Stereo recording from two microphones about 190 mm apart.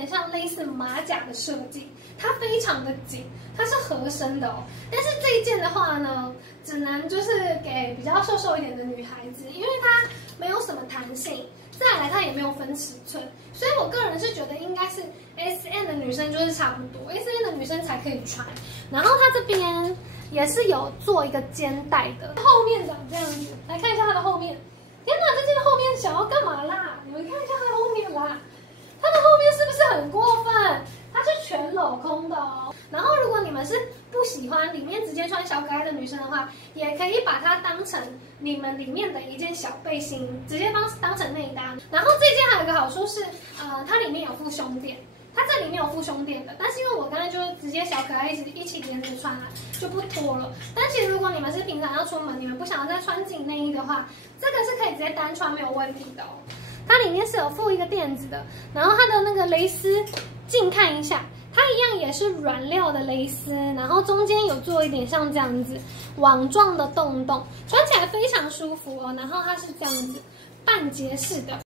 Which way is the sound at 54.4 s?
20° right (ahead or behind).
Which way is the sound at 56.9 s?
15° right (ahead or behind).